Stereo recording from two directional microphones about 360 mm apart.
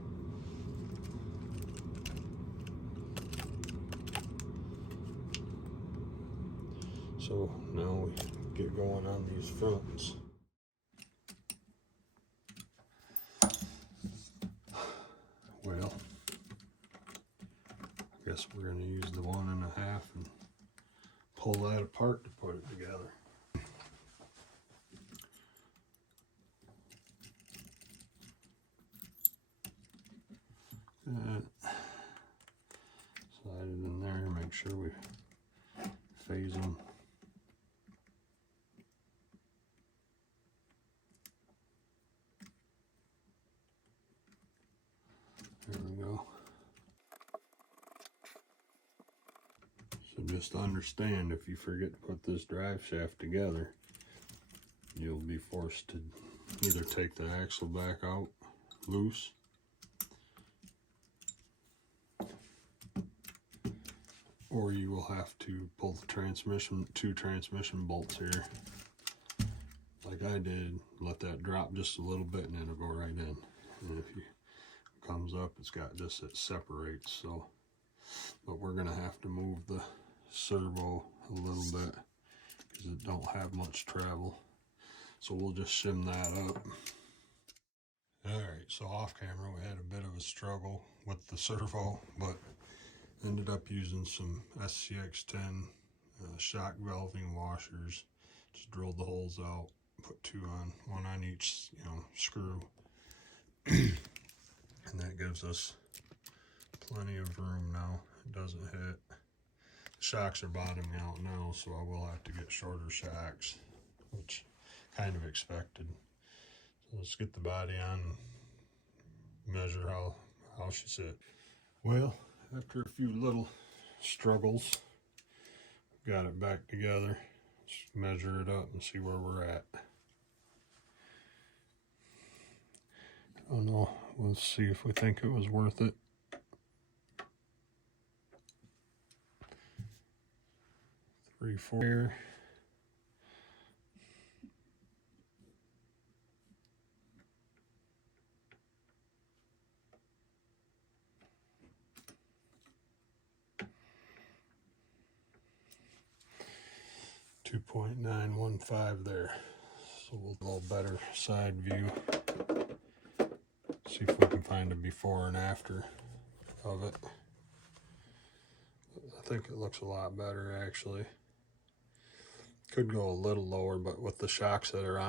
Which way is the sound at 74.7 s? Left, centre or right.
Centre.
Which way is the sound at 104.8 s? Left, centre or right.
Centre.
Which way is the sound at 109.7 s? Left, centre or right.
Centre.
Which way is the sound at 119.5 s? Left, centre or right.
Centre.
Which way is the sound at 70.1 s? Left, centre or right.
Centre.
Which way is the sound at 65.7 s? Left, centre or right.
Centre.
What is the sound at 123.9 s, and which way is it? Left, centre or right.
Speech, right.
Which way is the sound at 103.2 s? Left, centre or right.
Centre.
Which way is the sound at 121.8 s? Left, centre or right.
Right.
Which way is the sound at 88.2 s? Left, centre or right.
Centre.